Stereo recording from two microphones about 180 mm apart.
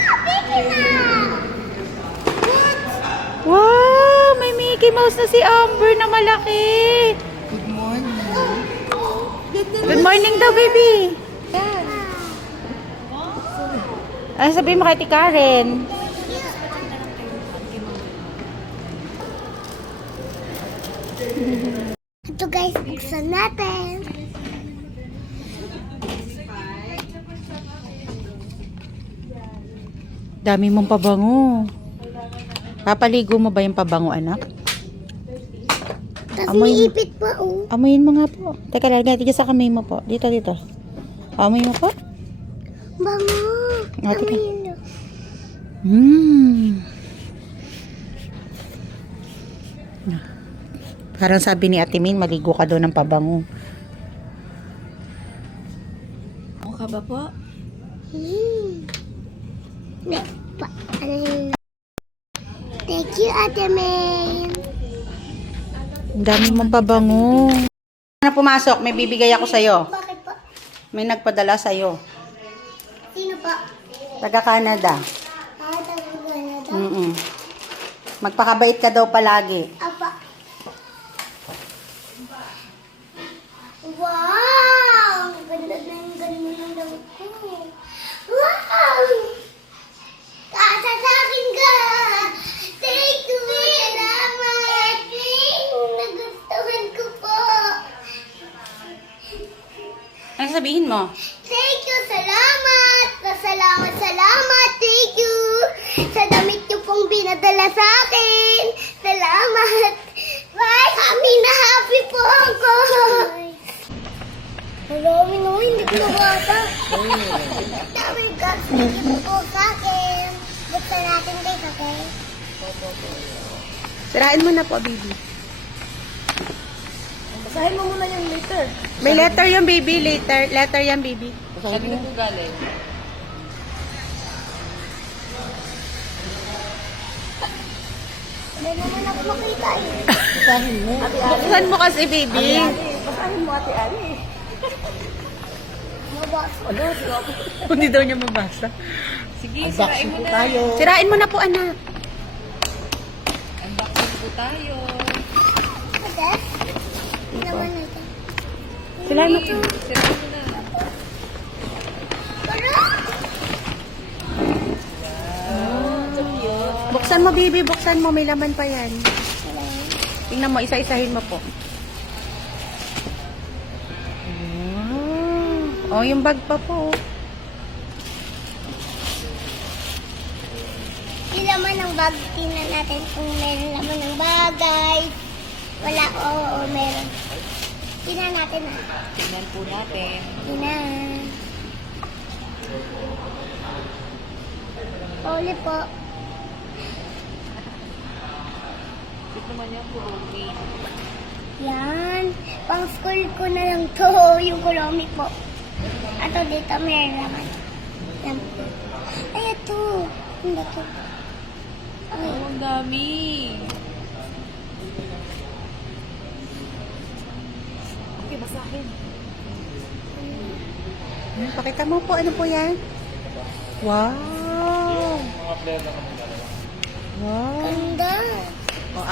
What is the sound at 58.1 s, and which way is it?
Babbling, 25° right (ahead or behind).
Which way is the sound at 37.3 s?
40° right (ahead or behind).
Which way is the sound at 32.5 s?
Centre (ahead or behind).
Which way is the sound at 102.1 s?
20° right (ahead or behind).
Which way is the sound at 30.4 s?
5° right (ahead or behind).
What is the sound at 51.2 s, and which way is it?
Speech, 60° right (ahead or behind).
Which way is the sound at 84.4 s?
20° right (ahead or behind).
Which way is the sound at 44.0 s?
35° right (ahead or behind).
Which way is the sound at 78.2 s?
20° right (ahead or behind).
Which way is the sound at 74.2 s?
15° right (ahead or behind).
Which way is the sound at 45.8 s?
65° right (ahead or behind).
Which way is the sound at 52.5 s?
45° right (ahead or behind).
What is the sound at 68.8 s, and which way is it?
A woman's voice, 5° left (ahead or behind).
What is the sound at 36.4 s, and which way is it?
A child's voice, 25° right (ahead or behind).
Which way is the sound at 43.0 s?
15° right (ahead or behind).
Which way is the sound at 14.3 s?
10° right (ahead or behind).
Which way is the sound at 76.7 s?
25° right (ahead or behind).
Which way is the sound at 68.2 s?
5° left (ahead or behind).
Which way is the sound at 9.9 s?
10° right (ahead or behind).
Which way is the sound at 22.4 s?
15° right (ahead or behind).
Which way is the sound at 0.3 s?
10° right (ahead or behind).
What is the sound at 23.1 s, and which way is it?
A woman's voice, 15° right (ahead or behind).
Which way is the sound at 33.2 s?
5° right (ahead or behind).